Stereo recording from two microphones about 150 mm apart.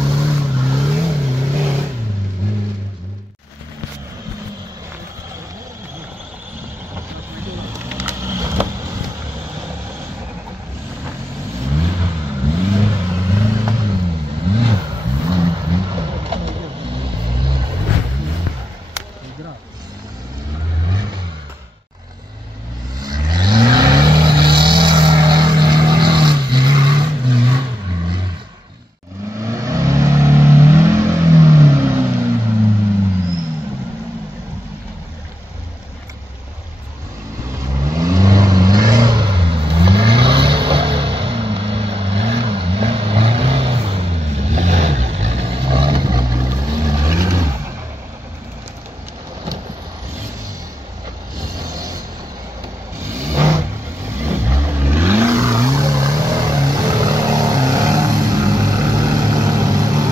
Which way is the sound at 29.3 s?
20° right (ahead or behind).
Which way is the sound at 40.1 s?
35° right (ahead or behind).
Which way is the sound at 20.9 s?
30° right (ahead or behind).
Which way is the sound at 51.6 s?
25° right (ahead or behind).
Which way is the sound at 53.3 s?
20° right (ahead or behind).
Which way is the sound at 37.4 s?
20° right (ahead or behind).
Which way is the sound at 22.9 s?
25° right (ahead or behind).